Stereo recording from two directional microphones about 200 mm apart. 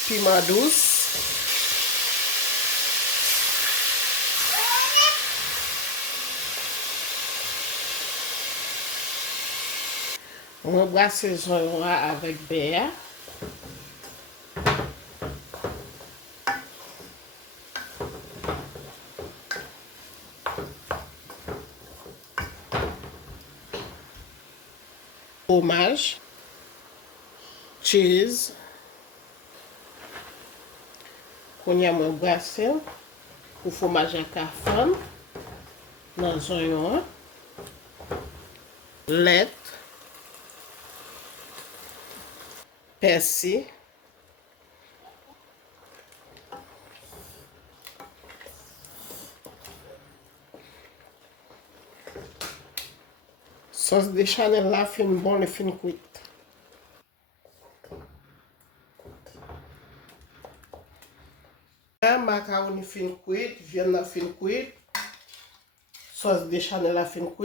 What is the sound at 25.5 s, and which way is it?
Speech, 45° left (ahead or behind).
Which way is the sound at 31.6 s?
50° left (ahead or behind).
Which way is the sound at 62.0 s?
55° left (ahead or behind).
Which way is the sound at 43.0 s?
55° left (ahead or behind).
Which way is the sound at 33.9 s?
40° left (ahead or behind).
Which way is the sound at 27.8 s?
50° left (ahead or behind).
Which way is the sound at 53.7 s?
50° left (ahead or behind).